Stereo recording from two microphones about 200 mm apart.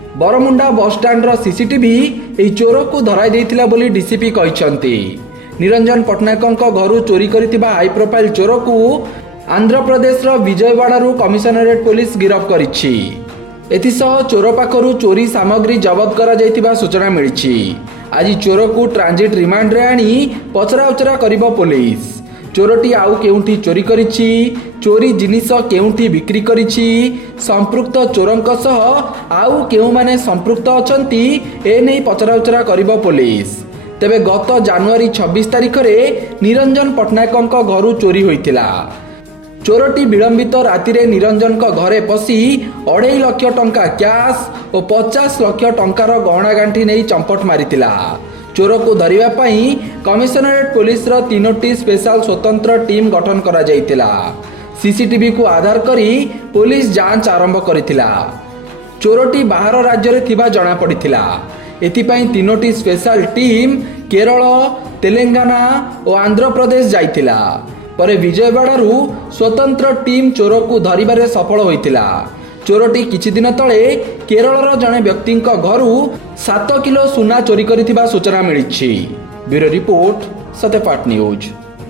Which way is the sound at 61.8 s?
50° right (ahead or behind).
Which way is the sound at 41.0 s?
50° right (ahead or behind).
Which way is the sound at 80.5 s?
45° right (ahead or behind).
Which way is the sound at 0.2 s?
45° right (ahead or behind).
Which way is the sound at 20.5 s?
45° right (ahead or behind).